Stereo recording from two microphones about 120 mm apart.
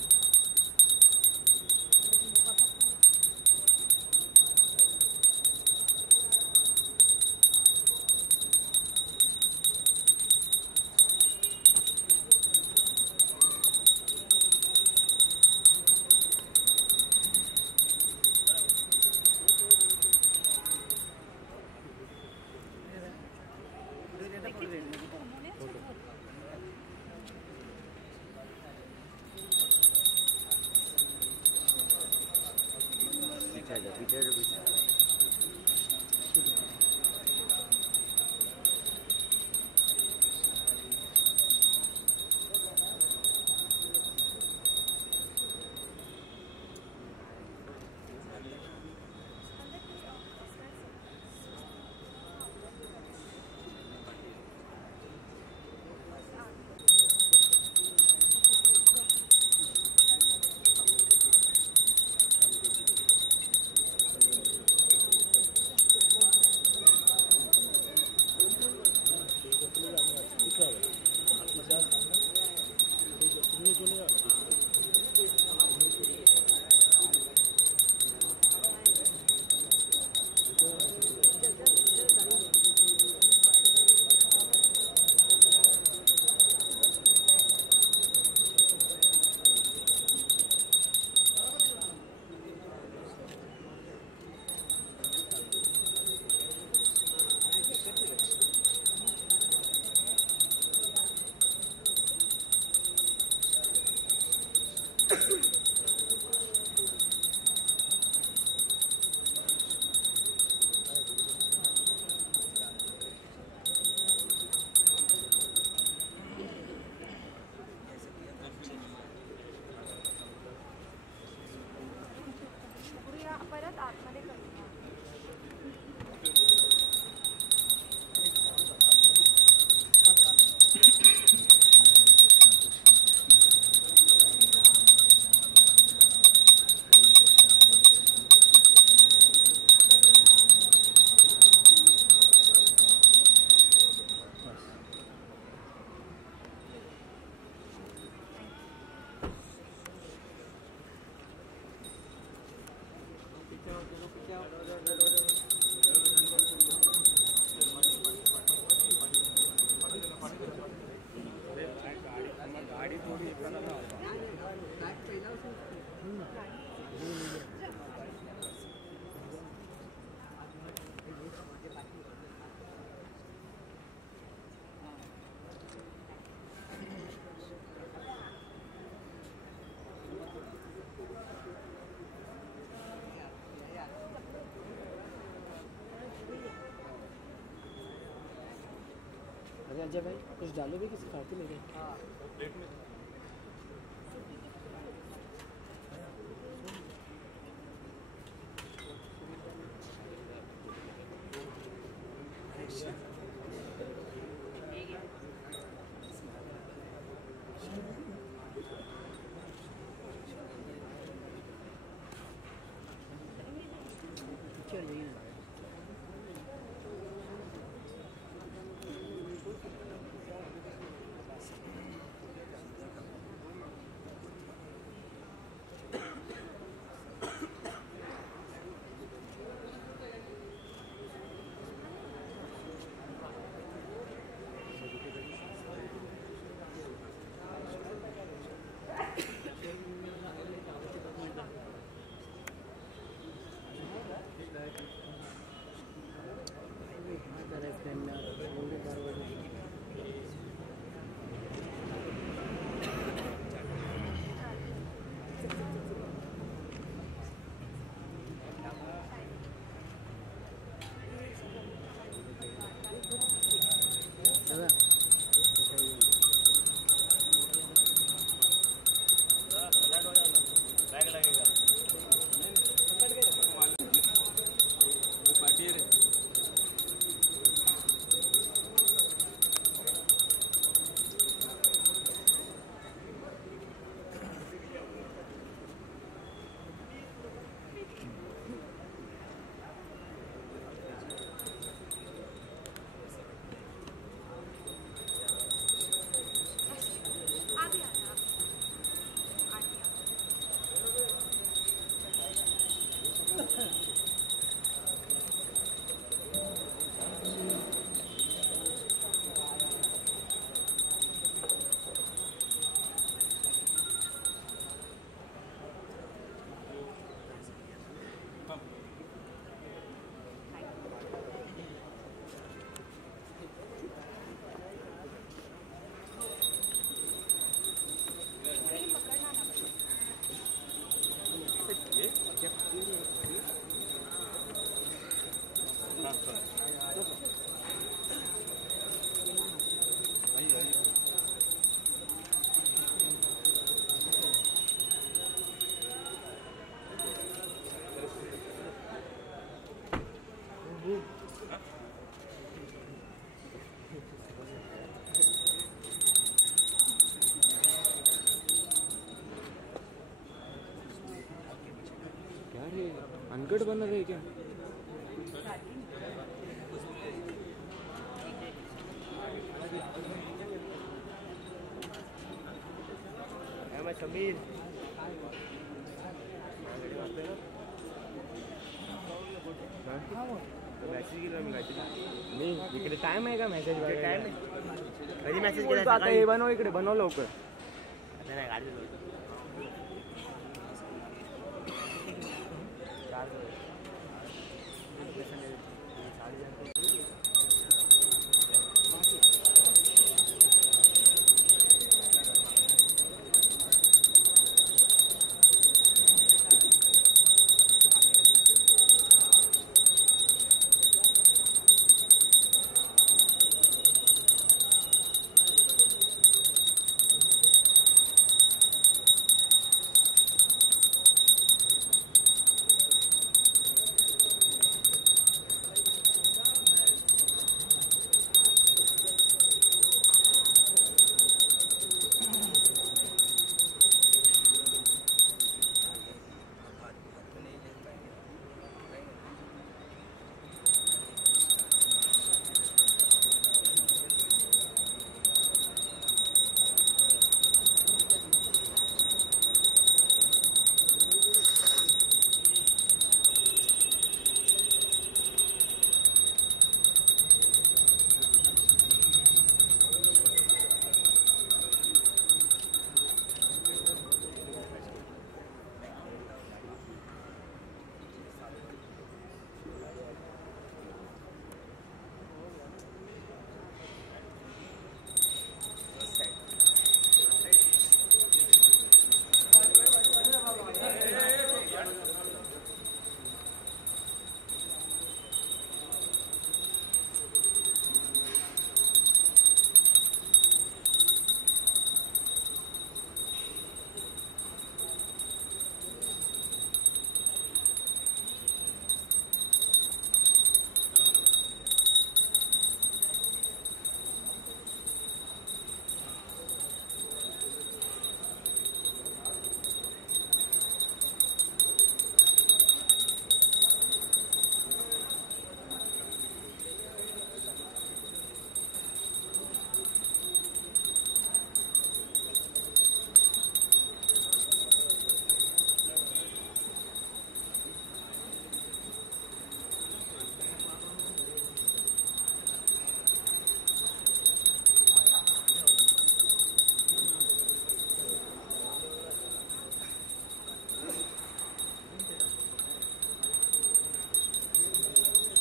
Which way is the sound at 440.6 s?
Centre (ahead or behind).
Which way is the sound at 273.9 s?
Centre (ahead or behind).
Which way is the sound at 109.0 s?
Centre (ahead or behind).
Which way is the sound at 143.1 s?
25° right (ahead or behind).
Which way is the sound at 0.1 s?
Centre (ahead or behind).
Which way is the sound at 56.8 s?
Centre (ahead or behind).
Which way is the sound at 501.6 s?
5° left (ahead or behind).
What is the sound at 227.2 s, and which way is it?
Cough, 20° left (ahead or behind).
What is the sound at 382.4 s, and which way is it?
Speech, 30° right (ahead or behind).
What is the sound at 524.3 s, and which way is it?
Jingle bell, centre (ahead or behind).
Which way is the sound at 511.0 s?
20° right (ahead or behind).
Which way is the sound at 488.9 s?
20° right (ahead or behind).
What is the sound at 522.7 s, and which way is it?
Jingle bell, 20° right (ahead or behind).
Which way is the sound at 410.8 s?
Centre (ahead or behind).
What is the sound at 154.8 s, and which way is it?
Jingle bell, centre (ahead or behind).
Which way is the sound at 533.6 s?
20° right (ahead or behind).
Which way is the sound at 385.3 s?
30° right (ahead or behind).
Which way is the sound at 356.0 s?
Centre (ahead or behind).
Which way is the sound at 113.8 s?
Centre (ahead or behind).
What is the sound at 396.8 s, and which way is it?
Wind chime, 5° right (ahead or behind).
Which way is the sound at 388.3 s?
20° right (ahead or behind).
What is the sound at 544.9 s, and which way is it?
Jingle bell, 20° right (ahead or behind).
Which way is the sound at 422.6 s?
Centre (ahead or behind).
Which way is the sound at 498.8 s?
20° right (ahead or behind).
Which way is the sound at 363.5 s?
30° right (ahead or behind).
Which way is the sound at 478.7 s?
5° right (ahead or behind).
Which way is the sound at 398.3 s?
5° right (ahead or behind).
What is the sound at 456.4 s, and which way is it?
Bell, 10° right (ahead or behind).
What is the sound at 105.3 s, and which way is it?
Jingle bell, centre (ahead or behind).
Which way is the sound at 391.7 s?
40° left (ahead or behind).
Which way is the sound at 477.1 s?
15° right (ahead or behind).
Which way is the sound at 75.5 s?
15° right (ahead or behind).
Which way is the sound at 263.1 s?
Centre (ahead or behind).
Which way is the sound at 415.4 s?
Centre (ahead or behind).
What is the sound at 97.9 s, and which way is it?
Jingle bell, centre (ahead or behind).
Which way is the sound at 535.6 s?
Centre (ahead or behind).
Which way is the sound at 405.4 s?
Centre (ahead or behind).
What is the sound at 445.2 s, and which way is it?
Jingle bell, centre (ahead or behind).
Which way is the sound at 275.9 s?
Centre (ahead or behind).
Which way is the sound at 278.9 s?
Centre (ahead or behind).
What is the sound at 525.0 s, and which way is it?
Jingle bell, 15° left (ahead or behind).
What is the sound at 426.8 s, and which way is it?
Jingle bell, 5° right (ahead or behind).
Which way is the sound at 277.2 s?
Centre (ahead or behind).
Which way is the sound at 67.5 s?
20° right (ahead or behind).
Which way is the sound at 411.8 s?
Centre (ahead or behind).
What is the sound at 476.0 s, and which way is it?
Keys jangling, centre (ahead or behind).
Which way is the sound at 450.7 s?
Centre (ahead or behind).